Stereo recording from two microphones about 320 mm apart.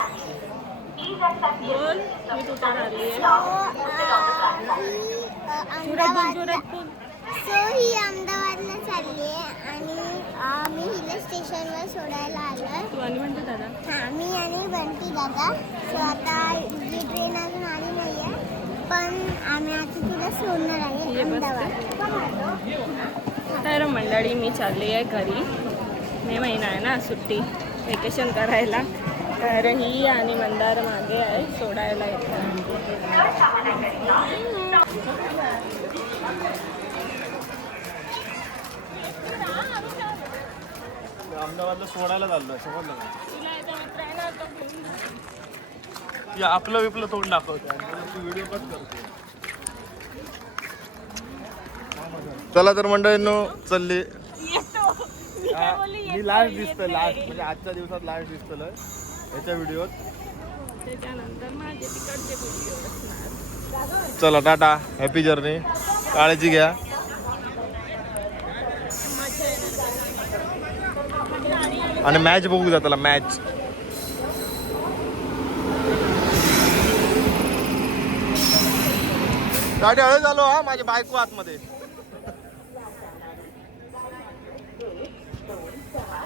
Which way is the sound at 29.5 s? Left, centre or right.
Centre.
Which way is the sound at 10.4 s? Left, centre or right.
Centre.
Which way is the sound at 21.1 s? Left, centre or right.
Centre.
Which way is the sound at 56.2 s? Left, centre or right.
Centre.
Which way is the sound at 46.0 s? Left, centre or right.
Centre.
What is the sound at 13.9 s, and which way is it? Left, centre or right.
A child's voice, centre.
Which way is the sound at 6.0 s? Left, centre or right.
Centre.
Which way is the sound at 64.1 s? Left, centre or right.
Centre.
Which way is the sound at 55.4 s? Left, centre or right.
Centre.